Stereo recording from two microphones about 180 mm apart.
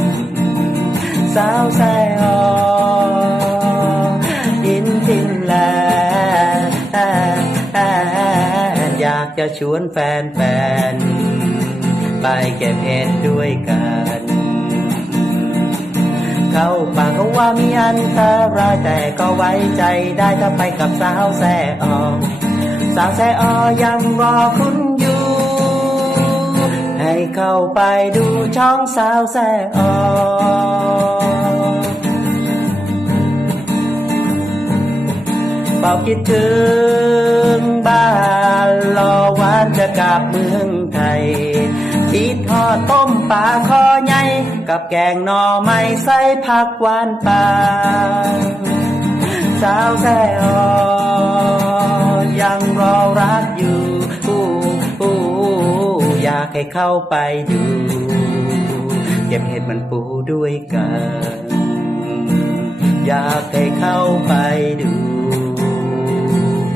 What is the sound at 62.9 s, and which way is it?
Music, centre (ahead or behind).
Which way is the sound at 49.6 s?
Centre (ahead or behind).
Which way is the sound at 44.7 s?
Centre (ahead or behind).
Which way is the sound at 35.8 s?
Centre (ahead or behind).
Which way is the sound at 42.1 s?
Centre (ahead or behind).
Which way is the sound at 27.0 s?
Centre (ahead or behind).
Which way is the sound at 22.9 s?
Centre (ahead or behind).